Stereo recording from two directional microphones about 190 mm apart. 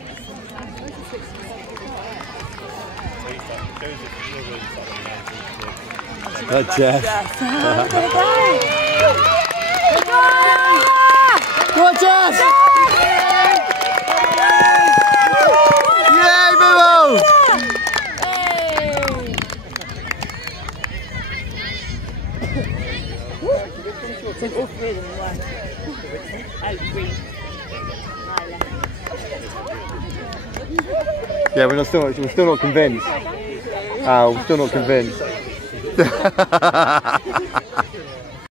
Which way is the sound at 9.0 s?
50° right (ahead or behind).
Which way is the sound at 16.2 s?
5° right (ahead or behind).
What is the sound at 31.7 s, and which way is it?
Speech, 10° left (ahead or behind).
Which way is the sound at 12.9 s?
55° right (ahead or behind).